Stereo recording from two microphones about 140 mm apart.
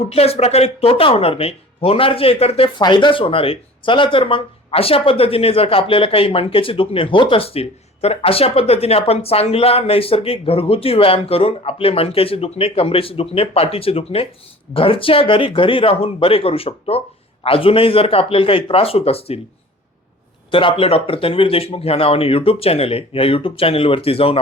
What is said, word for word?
कुठल्याच प्रकारे तोटा होणार नाही, होणार जे तर ते फायदाच होणार आहे. चला तर मग अशा पद्धतीने जर का आपल्याला काही मणक्याचे दुखणे होत असतील तर अशा पद्धतीने आपण चांगला नैसर्गिक घरगुती व्यायाम करून आपले मणक्याचे दुखणे, कमरेचे दुखणे, पाठीचे दुखणे घरच्या घरी घरी राहून बरे करू शकतो. अजूनही जर का आपल्याला काही त्रास होत असतील तर आपलं डॉक्टर तन्वीर देशमुख ह्या नावाने युट्यूब चॅनल आहे. या युट्यूब चॅनलवरती जाऊन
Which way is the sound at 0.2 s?
45° left (ahead or behind).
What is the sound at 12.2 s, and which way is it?
Speech, 40° left (ahead or behind).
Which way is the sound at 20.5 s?
40° left (ahead or behind).